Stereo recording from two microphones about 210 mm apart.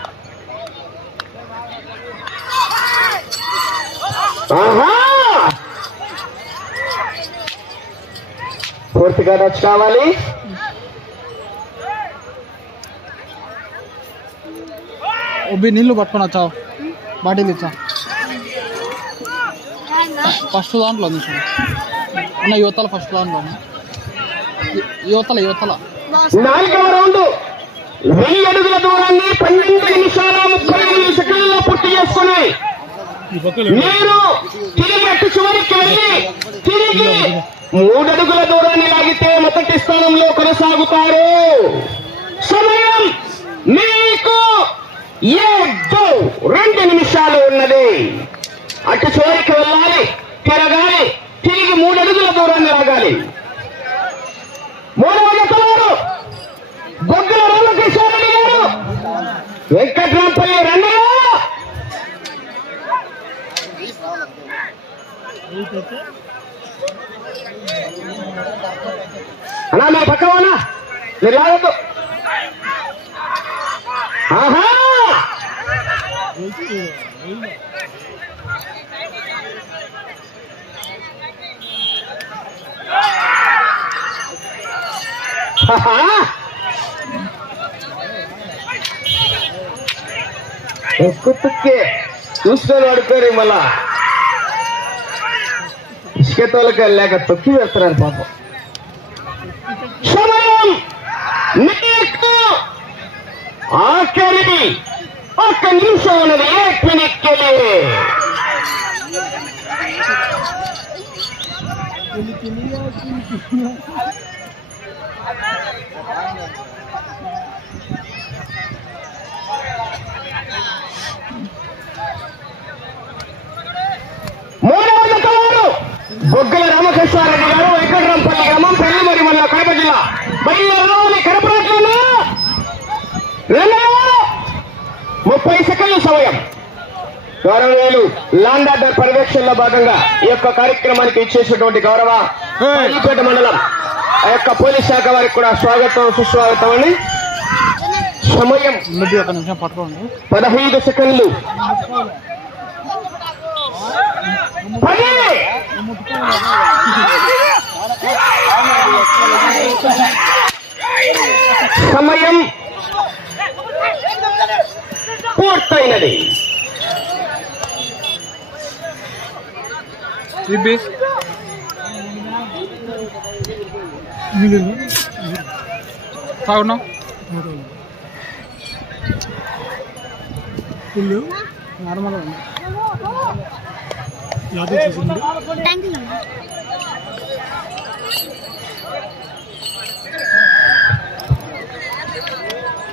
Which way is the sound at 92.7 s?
20° right (ahead or behind).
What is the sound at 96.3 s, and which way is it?
A man's voice, 20° right (ahead or behind).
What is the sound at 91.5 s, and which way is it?
Speech, centre (ahead or behind).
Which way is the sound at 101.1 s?
5° left (ahead or behind).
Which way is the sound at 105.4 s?
20° right (ahead or behind).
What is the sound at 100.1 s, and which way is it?
Goat, 20° right (ahead or behind).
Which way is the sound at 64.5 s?
Centre (ahead or behind).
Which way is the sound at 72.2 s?
5° left (ahead or behind).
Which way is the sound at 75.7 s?
Centre (ahead or behind).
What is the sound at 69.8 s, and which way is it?
A man's voice, 20° right (ahead or behind).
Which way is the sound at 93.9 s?
Centre (ahead or behind).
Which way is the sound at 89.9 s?
5° left (ahead or behind).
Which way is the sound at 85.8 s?
25° right (ahead or behind).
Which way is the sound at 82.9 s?
Centre (ahead or behind).